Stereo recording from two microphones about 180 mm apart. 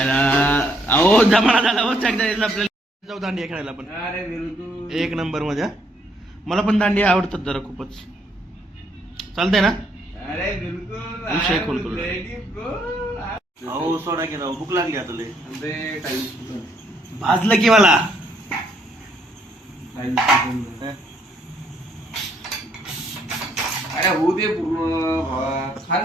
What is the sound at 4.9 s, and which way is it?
A man's voice, centre (ahead or behind).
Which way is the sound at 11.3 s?
5° left (ahead or behind).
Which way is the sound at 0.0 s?
5° left (ahead or behind).